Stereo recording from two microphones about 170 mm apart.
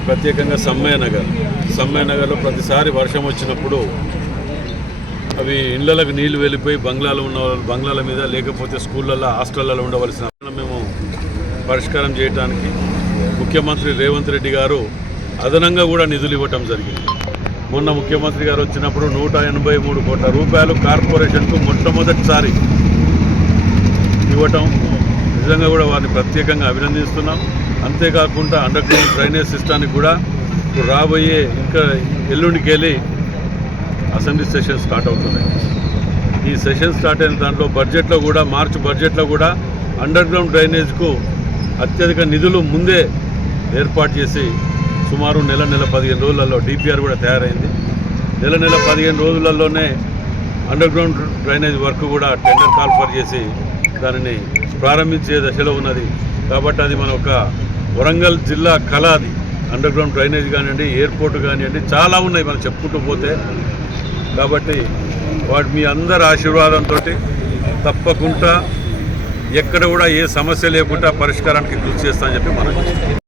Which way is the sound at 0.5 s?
25° right (ahead or behind).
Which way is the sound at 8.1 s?
40° right (ahead or behind).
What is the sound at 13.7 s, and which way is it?
Speech, 40° right (ahead or behind).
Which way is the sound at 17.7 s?
10° right (ahead or behind).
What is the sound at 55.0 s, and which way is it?
Speech, 10° right (ahead or behind).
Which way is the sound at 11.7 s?
5° right (ahead or behind).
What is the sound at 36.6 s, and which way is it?
Speech, 10° right (ahead or behind).